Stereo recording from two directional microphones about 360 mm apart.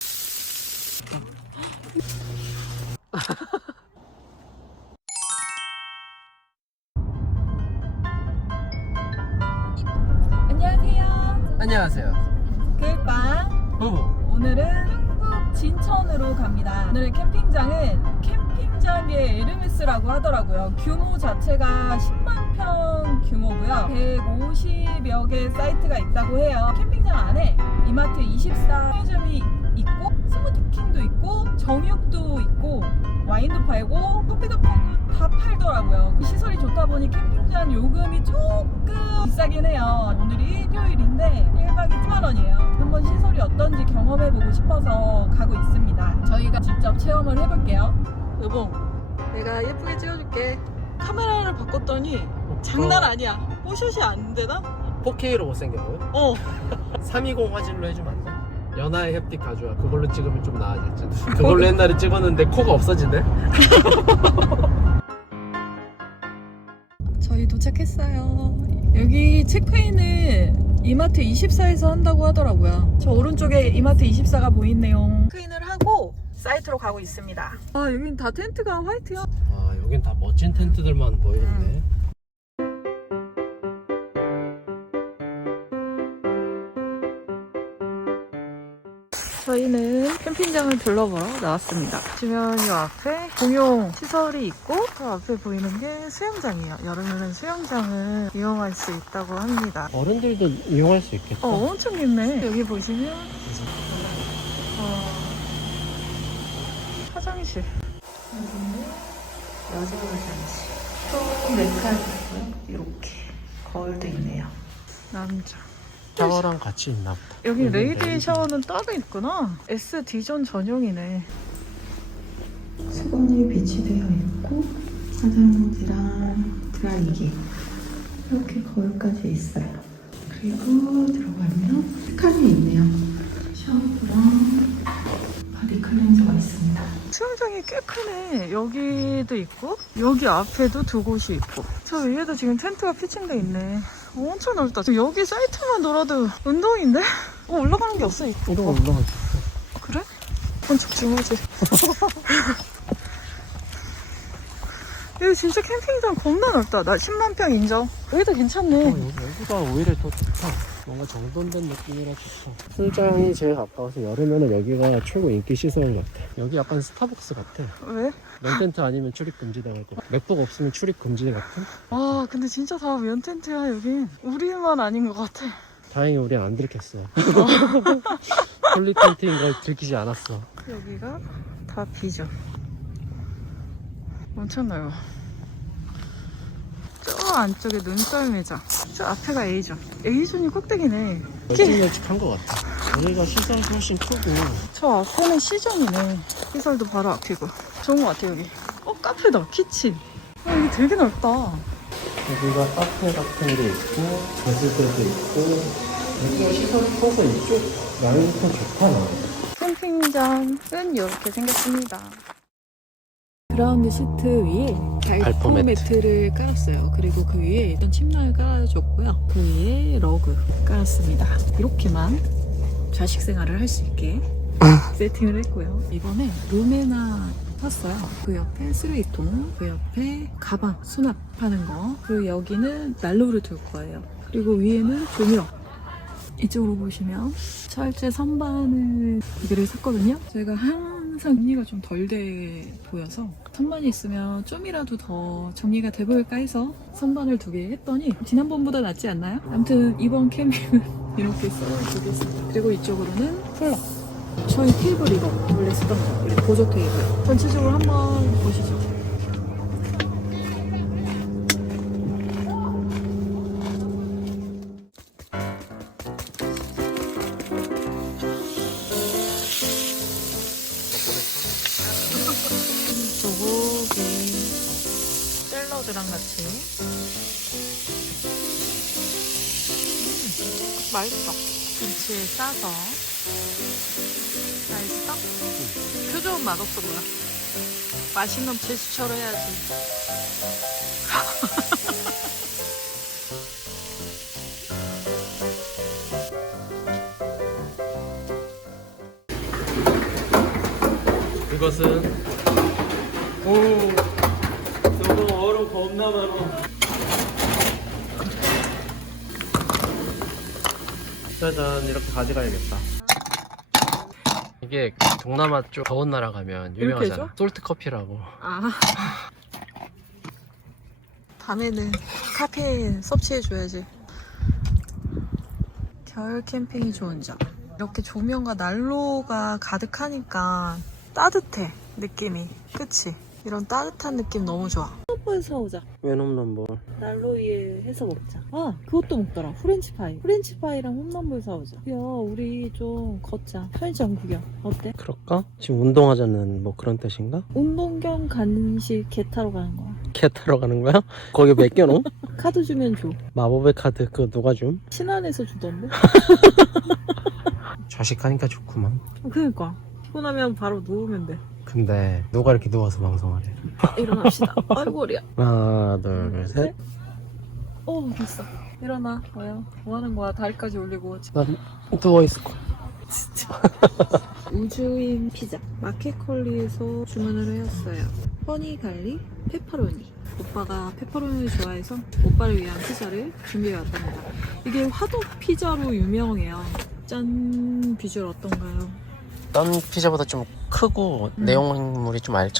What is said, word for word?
안녕하세요. 안녕하세요. 교육방 부부. 오늘은 충북 진천으로 갑니다. 오늘의 캠핑장은 캠핑장의 에르메스라고 하더라고요. 규모 자체가 십만 평 규모고요. 백오십여 개 사이트가 있다고 해요. 캠핑장 안에 이마트 이십사 편의점이 있고 스무디킹도 있고 정육도 있고 와인도 팔고 커피도 팔고 다 팔더라고요. 그 시설이 좋다 보니 캠핑장 요금이 조금 비싸긴 해요. 오늘이 일요일인데 일 박에 십만 원이에요. 한번 시설이 어떤지 경험해보고 싶어서 가고 있습니다. 저희가 직접 체험을 해볼게요. 여보, 내가 예쁘게 찍어줄게. 카메라를 바꿨더니 장난 아니야. 뽀샷이 안 되나? 포케이로 못생겨요? 어. 삼이공 화질로 해주면 안 돼? 연하의 햅틱 가져와. 그걸로 찍으면 좀 나아질지. 그걸로 옛날에 찍었는데 코가 없어지네? 저희 도착했어요. 여기 체크인을 이마트 이십사에서 한다고 하더라고요. 저 오른쪽에 이마트 이십사가 보이네요. 체크인을 하고 사이트로 가고 있습니다. 아, 여긴 다 텐트가 화이트야. 아, 여긴 다 멋진 텐트들만 보이는데. 음. 저희는 캠핑장을 둘러보러 나왔습니다. 보시면 이 앞에 공용 시설이 있고 그 앞에 보이는 게 수영장이에요. 여름에는 수영장을 이용할 수 있다고 합니다. 어른들도 이용할 수 있겠다. 어, 엄청 깊네. 여기 보시면 어, 화장실. 여기는 여자 화장실. 총 네 칸이고요. 이렇게 거울도 있네요. 남자. 샤워랑 같이 있나 보다. 여기 레이디 레이디. 샤워는 따로 있구나. S디존 전용이네. 수건이 비치되어 있고 화장지랑 드라이기 이렇게 거울까지 있어요. 그리고 들어가면 세 칸이 있네요. 샤워랑 바디 클렌저가 있습니다. 수영장이 꽤 크네. 여기도 있고 여기 앞에도 두 곳이 있고 저 위에도 지금 텐트가 피칭돼 있네. 엄청 넓다. 여기 사이트만 놀아도 운동인데? 어, 올라가는 게 없어. 이거 올라가지. 그래? 건축 중요하지. 여기 진짜 캠핑장 겁나 넓다. 나 십만 평 인정. 여기도 괜찮네. 어, 여기가 오히려 더 좋다. 뭔가 정돈된 느낌이라 좋다. 풀장이 제일 가까워서 여름에는 여기가 최고 인기 시설 같아. 여기 약간 스타벅스 같아. 왜? 면텐트 아니면 출입 금지당할 거. 맥북 없으면 출입 금지 같은? 와, 근데 진짜 다 면텐트야 여긴. 우리만 아닌 것 같아. 다행히 우린 안 들켰어. 폴리 텐트인 걸 들키지 않았어. 여기가 다 비죠. 엄청 넓어. 저 안쪽에 눈썰매장. 저 앞에가 A존. A존이 꼭대기네. 널찍널찍한 것 같아. 여기가 시설이 훨씬 크고. 저 앞에는 C존이네. 시설도 바로 앞이고. 좋은 것 같아 여기. 어, 카페다. 키친. 아, 여기 되게 넓다. 여기가 카페 같은 게 있고 베드도 있고 여기가 시설이 커서 이쪽 라인부터 좋다. 캠핑장은 이렇게 생겼습니다. 그라운드 시트 위에 발포 매트를 깔았어요. 그리고 그 위에 일단 침낭을 깔아줬고요. 그 위에 러그 깔았습니다. 이렇게만 자식 생활을 할 수 있게 세팅을 했고요. 이번에 룸에나 샀어요. 그 옆에 쓰레기통, 그 옆에 가방 수납하는 거, 그리고 여기는 난로를 둘 거예요. 그리고 위에는 조명. 이쪽으로 보시면 철제 선반을 두 개를 샀거든요. 제가 항상 정리가 좀 덜 돼 보여서 선반이 있으면 좀이라도 더 정리가 돼 보일까 해서 선반을 두 개 했더니 지난번보다 낫지 않나요? 아무튼 이번 캠핑은 이렇게 써보겠습니다. 그리고 이쪽으로는 쿨러. 저희 테이블 이거 원래 쓰던 거, 원래 보조 테이블. 전체적으로 한번 보시죠. 저기 샐러드랑 같이 음, 맛있어. 김치에 싸서 맛있어? 응. 표정은 맛없어 보여. 맛있는 제스처로 해야지. 이것은 오 저거 얼음 겁나 많아. 짜잔, 이렇게 가져가야겠다. 이게 동남아 쪽 더운 나라 가면 유명하잖아. 솔트 커피라고. 아. 밤에는 카페인 섭취해줘야지. 겨울 캠핑이 좋은 점. 이렇게 조명과 난로가 가득하니까 따뜻해, 느낌이. 그치? 이런 따뜻한 느낌 너무 좋아. 홈런볼 사오자. 웬 홈런볼? 난로 위에 해서 먹자. 아, 그것도 먹더라. 프렌치파이. 프렌치파이랑 홈런볼 사오자. 야, 우리 좀 걷자. 편의점 구경. 어때? 그럴까? 지금 운동하자는 뭐 그런 뜻인가? 운동 겸 간식 개 타러 가는 거야. 개 타러 가는 거야? 거기 맡겨놓어? 카드 주면 줘. 마법의 카드 그거 누가 줌? 신안에서 주던데? 좌식하니까 좋구만. 그러니까. 피곤하면 바로 누우면 돼. 근데 누가 이렇게 누워서 방송을 해? 일어납시다. 아이고 허리야. 하나 둘 셋. 오 됐어. 일어나. 뭐야? 뭐 하는 거야? 다리까지 올리고. 난 누워있을 거야. 진짜. 우주인 피자 마켓컬리에서 주문을 해왔어요. 허니 갈릭 페퍼로니. 오빠가 페퍼로니를 좋아해서 오빠를 위한 피자를 준비해왔답니다. 이게 화덕 피자로 유명해요. 짠. 비주얼 어떤가요? 딴 피자보다 좀 크고 음. 내용물이 좀 알죠.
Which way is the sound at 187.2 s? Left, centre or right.
Centre.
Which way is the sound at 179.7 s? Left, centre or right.
Centre.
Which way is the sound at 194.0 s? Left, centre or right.
Centre.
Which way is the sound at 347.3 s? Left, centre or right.
Centre.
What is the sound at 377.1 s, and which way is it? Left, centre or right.
Speech, centre.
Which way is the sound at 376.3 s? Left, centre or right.
Centre.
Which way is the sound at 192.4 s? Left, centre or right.
Centre.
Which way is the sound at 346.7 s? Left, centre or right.
Centre.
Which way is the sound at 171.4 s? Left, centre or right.
Centre.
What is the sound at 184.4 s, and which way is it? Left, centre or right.
Speech, centre.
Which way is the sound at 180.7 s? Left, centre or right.
Centre.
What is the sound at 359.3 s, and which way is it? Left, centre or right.
Speech, centre.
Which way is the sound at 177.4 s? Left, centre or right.
Centre.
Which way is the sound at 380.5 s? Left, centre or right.
Centre.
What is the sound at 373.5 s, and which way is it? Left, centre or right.
A woman's voice, centre.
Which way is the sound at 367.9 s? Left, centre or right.
Centre.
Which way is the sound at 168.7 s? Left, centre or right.
Centre.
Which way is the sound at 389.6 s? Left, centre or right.
Centre.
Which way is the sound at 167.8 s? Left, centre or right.
Centre.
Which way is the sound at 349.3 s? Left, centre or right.
Centre.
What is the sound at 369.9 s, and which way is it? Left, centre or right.
A woman's voice, centre.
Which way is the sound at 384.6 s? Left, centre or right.
Centre.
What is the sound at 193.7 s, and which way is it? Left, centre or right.
Speech, centre.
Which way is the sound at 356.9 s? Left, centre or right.
Centre.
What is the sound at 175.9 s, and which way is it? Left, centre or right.
Speech, centre.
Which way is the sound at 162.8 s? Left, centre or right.
Centre.